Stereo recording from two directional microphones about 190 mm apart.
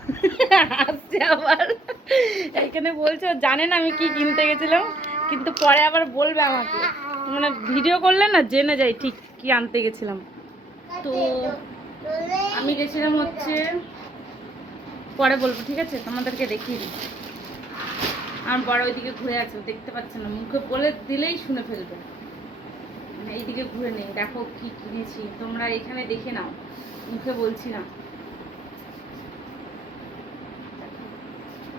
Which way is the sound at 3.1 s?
10° left (ahead or behind).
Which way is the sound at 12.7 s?
15° left (ahead or behind).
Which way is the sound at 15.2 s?
Centre (ahead or behind).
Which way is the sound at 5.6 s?
15° left (ahead or behind).